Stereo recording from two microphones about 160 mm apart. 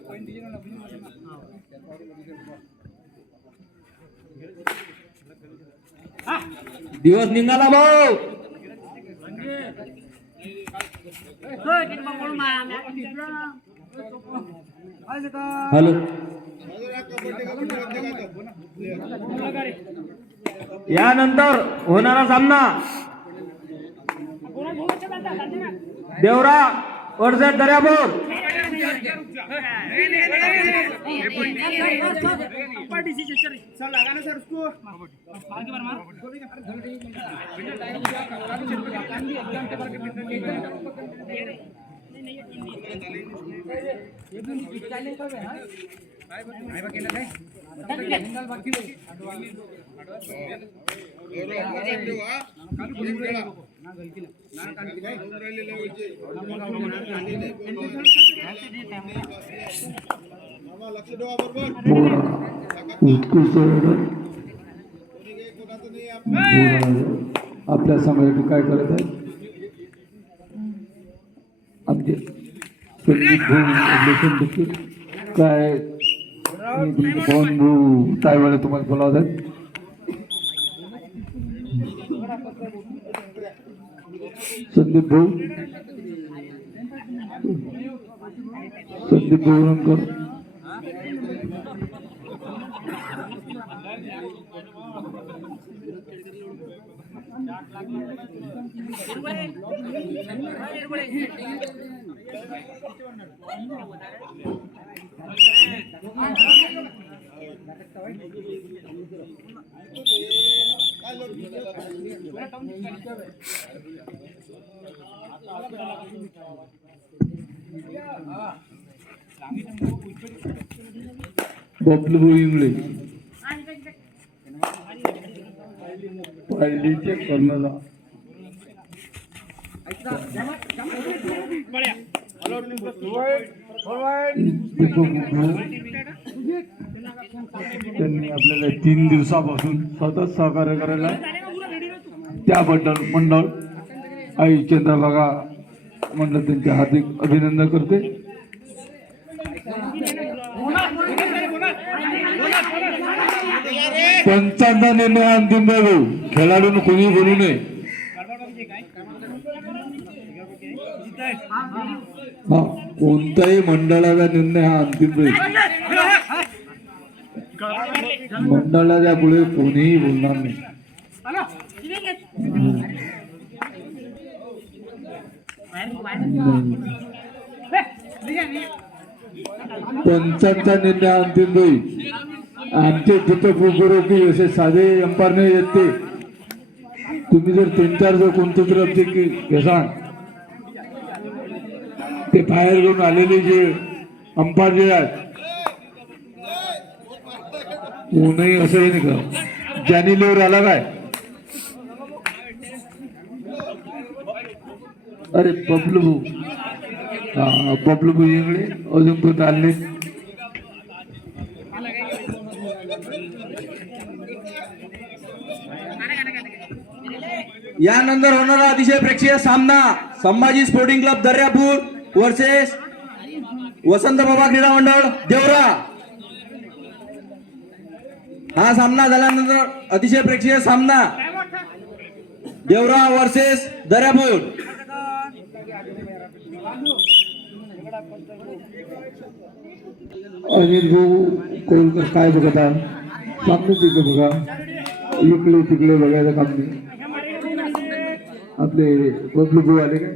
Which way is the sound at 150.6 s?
30° left (ahead or behind).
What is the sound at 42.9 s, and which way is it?
A man's voice, 90° right.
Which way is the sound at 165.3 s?
Centre (ahead or behind).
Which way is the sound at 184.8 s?
60° right (ahead or behind).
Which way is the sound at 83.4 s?
25° right (ahead or behind).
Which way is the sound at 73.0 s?
25° right (ahead or behind).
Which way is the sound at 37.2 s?
90° right.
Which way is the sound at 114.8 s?
90° right.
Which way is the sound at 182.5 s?
80° right.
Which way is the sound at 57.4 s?
40° right (ahead or behind).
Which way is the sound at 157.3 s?
90° right.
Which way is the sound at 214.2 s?
90° right.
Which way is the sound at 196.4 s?
65° right (ahead or behind).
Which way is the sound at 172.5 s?
50° right (ahead or behind).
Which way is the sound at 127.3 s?
60° right (ahead or behind).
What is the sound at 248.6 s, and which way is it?
A man's voice, 50° right (ahead or behind).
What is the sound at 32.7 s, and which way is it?
Speech, 15° right (ahead or behind).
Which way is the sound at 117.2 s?
90° right.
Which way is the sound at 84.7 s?
20° right (ahead or behind).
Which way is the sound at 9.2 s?
90° right.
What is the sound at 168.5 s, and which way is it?
A man's voice, 90° right.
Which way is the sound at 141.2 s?
15° right (ahead or behind).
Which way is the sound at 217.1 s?
85° right.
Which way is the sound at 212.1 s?
90° right.